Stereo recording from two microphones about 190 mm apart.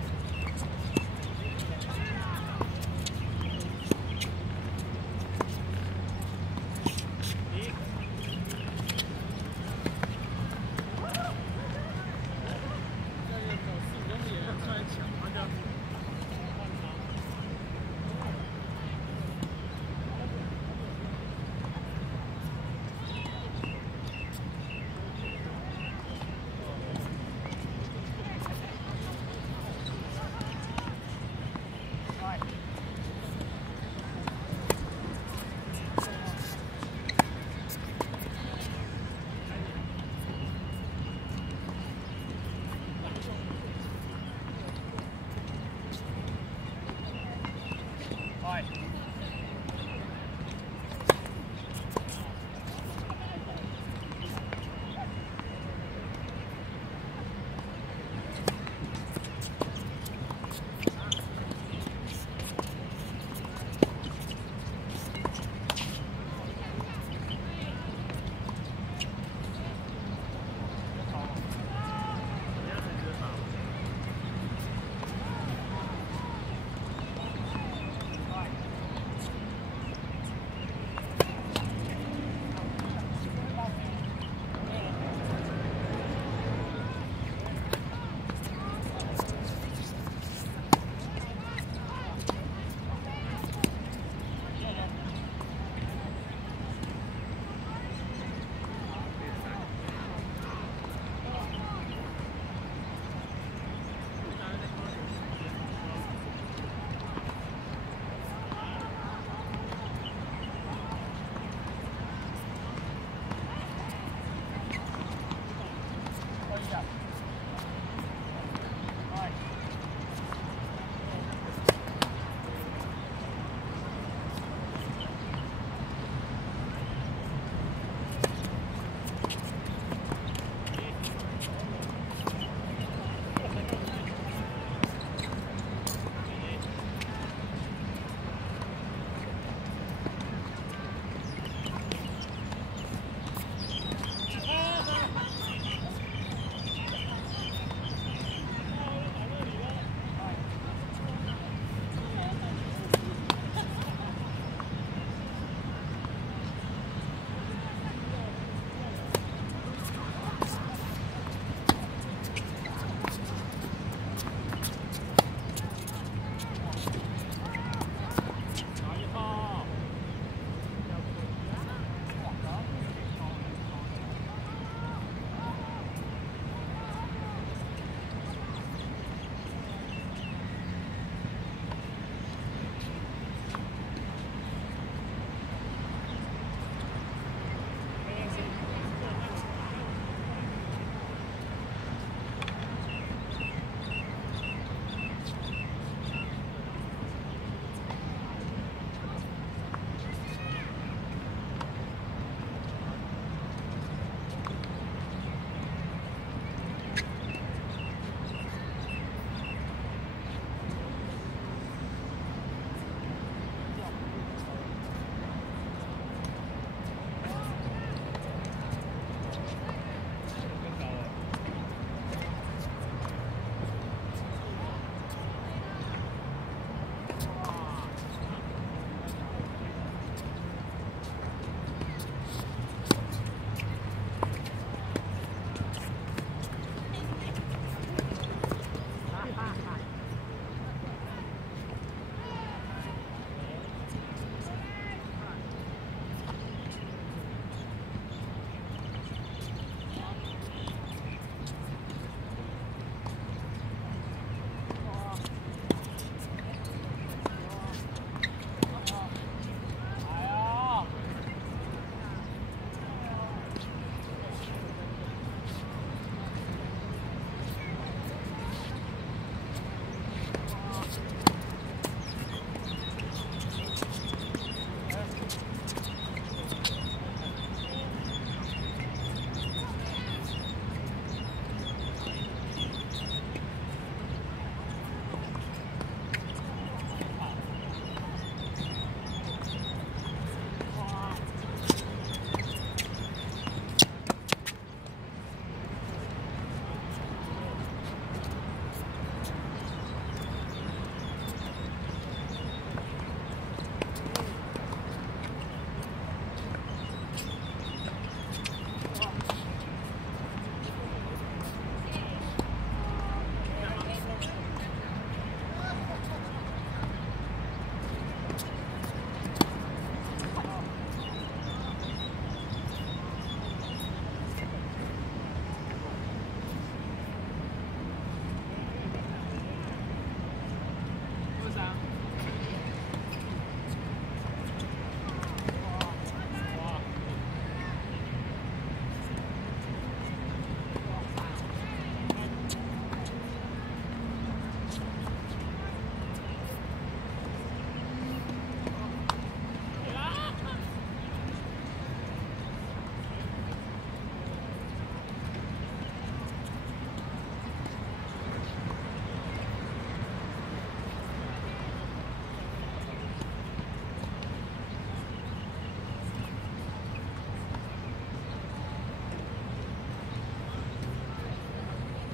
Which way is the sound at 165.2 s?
25° right (ahead or behind).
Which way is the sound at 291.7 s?
35° right (ahead or behind).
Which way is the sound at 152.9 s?
10° left (ahead or behind).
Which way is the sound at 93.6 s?
40° left (ahead or behind).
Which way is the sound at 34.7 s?
5° left (ahead or behind).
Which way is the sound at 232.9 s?
25° left (ahead or behind).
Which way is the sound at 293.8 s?
20° right (ahead or behind).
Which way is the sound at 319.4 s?
25° left (ahead or behind).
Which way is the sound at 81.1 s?
10° left (ahead or behind).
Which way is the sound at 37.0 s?
10° left (ahead or behind).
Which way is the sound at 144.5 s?
50° right (ahead or behind).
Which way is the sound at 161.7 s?
20° left (ahead or behind).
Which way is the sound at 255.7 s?
40° right (ahead or behind).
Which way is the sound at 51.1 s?
10° right (ahead or behind).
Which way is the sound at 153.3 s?
5° right (ahead or behind).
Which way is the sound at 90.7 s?
15° left (ahead or behind).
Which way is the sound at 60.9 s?
30° right (ahead or behind).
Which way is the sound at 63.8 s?
35° right (ahead or behind).